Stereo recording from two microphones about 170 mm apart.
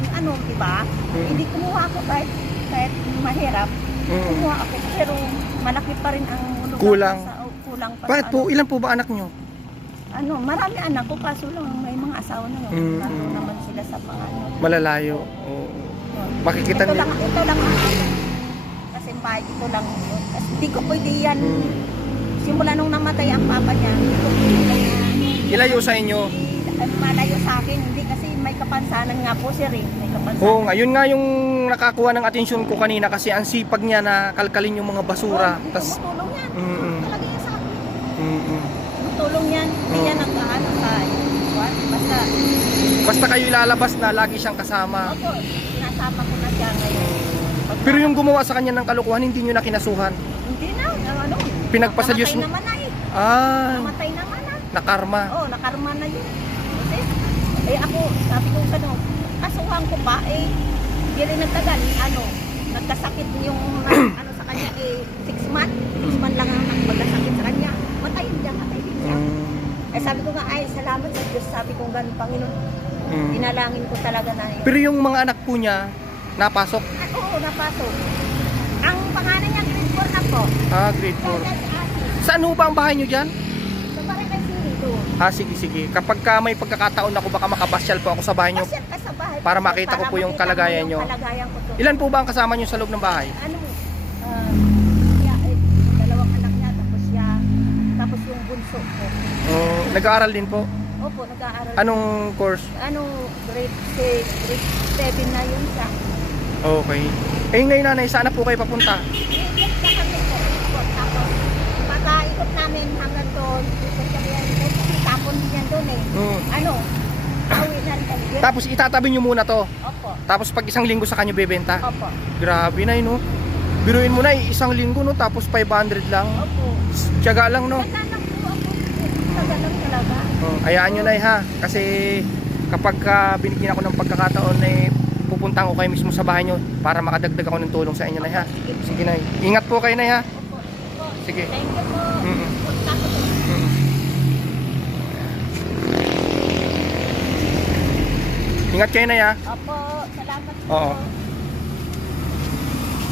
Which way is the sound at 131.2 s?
15° right (ahead or behind).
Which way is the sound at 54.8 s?
10° right (ahead or behind).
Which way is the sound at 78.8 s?
15° right (ahead or behind).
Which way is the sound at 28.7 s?
15° right (ahead or behind).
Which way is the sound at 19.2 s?
15° right (ahead or behind).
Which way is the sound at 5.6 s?
15° right (ahead or behind).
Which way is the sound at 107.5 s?
15° right (ahead or behind).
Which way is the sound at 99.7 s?
10° right (ahead or behind).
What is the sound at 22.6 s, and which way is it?
Speech, 15° right (ahead or behind).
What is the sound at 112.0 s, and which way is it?
Vehicle, 10° right (ahead or behind).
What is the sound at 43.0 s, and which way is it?
Speech, 15° right (ahead or behind).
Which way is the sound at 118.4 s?
25° right (ahead or behind).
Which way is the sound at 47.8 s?
10° right (ahead or behind).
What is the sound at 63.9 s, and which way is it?
Speech, 5° left (ahead or behind).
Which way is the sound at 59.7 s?
10° right (ahead or behind).